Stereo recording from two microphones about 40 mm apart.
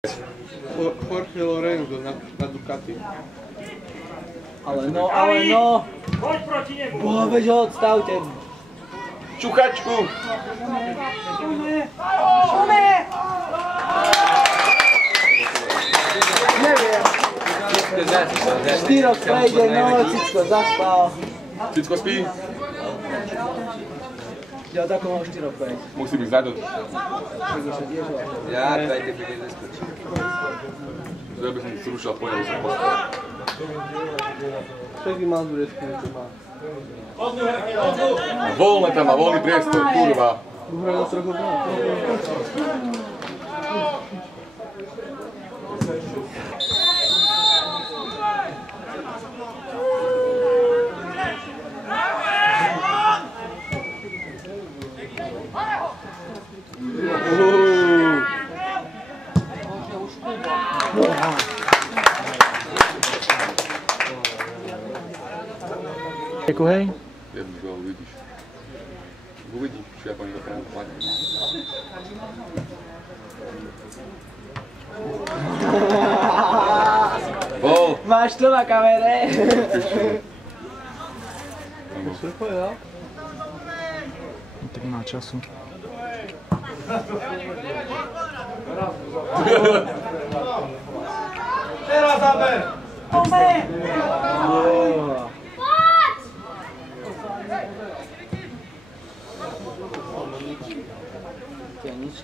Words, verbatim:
Jorge Lorenzo na, na Ducati. Ale no, ale no! Chodź proti niemu! Bo weź odstał ten! Ciuchaczku! Nie wiem! Sztyrok przejdzie, no Cycko zaspał. Cycko spí? Ja taką mam sztyrok przejdzie. Musím ísť zadu. Ja, daj ty príde neskočí. Ja by som zrušil, poňal som postavil. Všetky mal dvúresku, čo má. Voľné tam má, voľný priestor, kurva. Uhra na trochu bol. Jako hej? Jeden gól, vidíš. Uvidíš, či ja po nich dokážem platiť. Gól! Máš to na kamere? Tak má času. Teraz zaber! Ome! Poď!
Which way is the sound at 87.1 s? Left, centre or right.
Centre.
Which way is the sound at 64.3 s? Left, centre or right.
Centre.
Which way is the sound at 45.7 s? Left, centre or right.
Centre.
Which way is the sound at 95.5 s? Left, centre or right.
Left.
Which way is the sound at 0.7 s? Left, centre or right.
Centre.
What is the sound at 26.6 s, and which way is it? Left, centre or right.
Speech, centre.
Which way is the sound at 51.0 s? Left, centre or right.
Centre.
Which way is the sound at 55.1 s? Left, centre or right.
Centre.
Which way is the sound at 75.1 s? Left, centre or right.
Centre.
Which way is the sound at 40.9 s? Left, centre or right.
Centre.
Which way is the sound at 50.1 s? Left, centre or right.
Centre.